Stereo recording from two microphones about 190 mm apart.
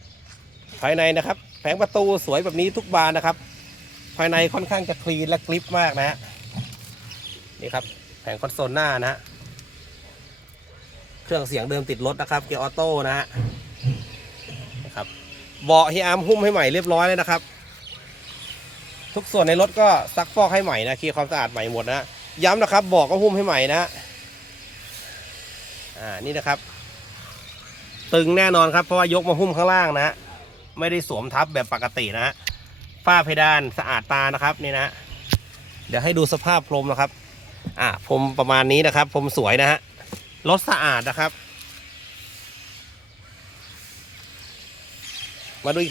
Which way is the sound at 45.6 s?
Centre (ahead or behind).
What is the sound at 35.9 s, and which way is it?
Speech, 30° right (ahead or behind).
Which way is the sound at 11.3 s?
15° right (ahead or behind).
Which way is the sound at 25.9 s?
10° right (ahead or behind).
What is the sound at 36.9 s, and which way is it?
Speech, 15° right (ahead or behind).